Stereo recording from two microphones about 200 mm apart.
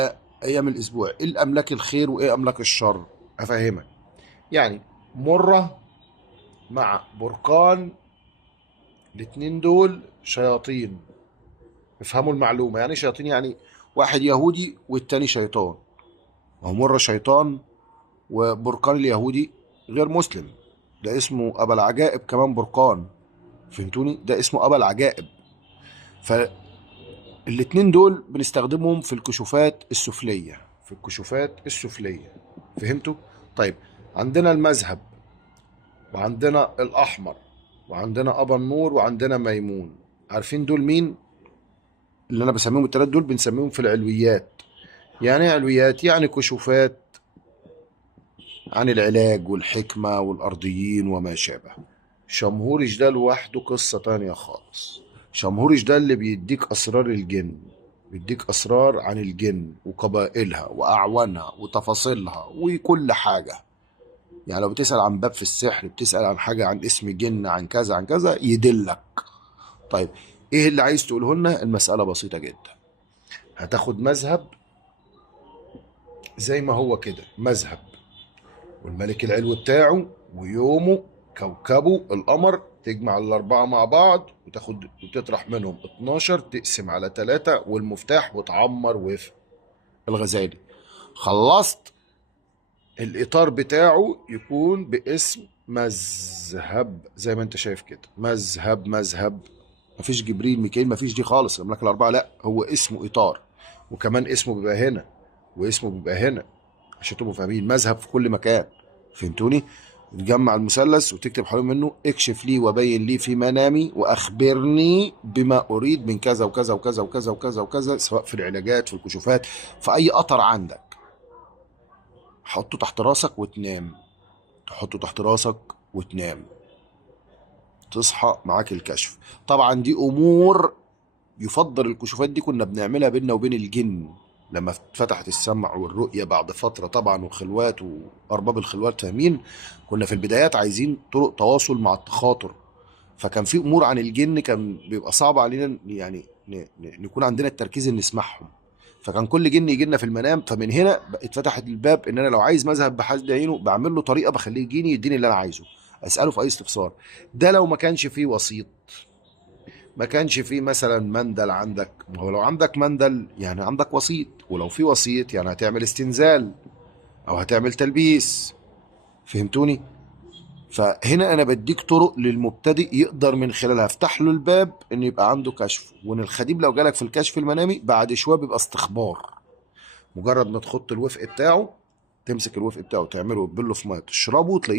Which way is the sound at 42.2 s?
25° right (ahead or behind).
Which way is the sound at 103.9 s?
50° right (ahead or behind).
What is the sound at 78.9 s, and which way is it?
Speech, 60° right (ahead or behind).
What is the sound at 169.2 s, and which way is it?
Speech, 30° right (ahead or behind).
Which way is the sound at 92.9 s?
60° right (ahead or behind).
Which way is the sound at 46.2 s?
50° right (ahead or behind).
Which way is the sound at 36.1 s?
55° right (ahead or behind).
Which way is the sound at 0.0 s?
30° right (ahead or behind).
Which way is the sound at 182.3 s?
40° right (ahead or behind).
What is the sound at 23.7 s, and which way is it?
Speech, 30° right (ahead or behind).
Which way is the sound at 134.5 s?
45° right (ahead or behind).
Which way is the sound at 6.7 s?
55° right (ahead or behind).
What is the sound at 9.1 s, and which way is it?
Speech, 60° right (ahead or behind).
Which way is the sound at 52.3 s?
60° right (ahead or behind).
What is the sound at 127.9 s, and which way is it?
Speech, 40° right (ahead or behind).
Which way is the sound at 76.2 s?
60° right (ahead or behind).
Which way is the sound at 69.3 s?
30° right (ahead or behind).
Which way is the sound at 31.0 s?
50° right (ahead or behind).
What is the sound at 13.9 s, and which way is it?
Speech, 35° right (ahead or behind).